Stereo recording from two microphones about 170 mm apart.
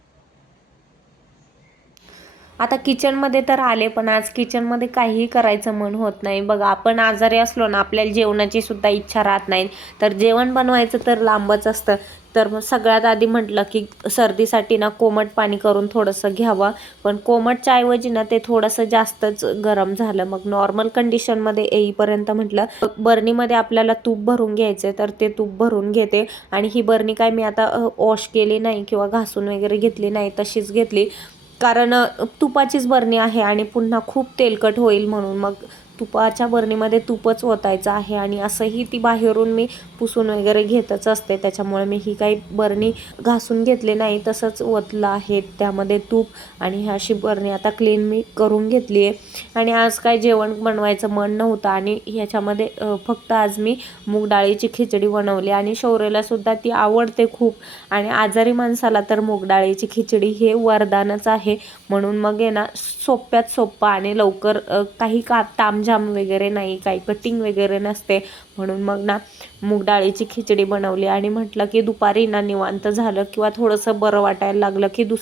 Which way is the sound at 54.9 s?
10° right (ahead or behind).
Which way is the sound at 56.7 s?
5° right (ahead or behind).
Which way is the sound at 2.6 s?
15° right (ahead or behind).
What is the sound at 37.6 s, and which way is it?
A woman's voice, 20° right (ahead or behind).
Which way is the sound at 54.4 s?
30° left (ahead or behind).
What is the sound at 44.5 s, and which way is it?
A woman's voice, centre (ahead or behind).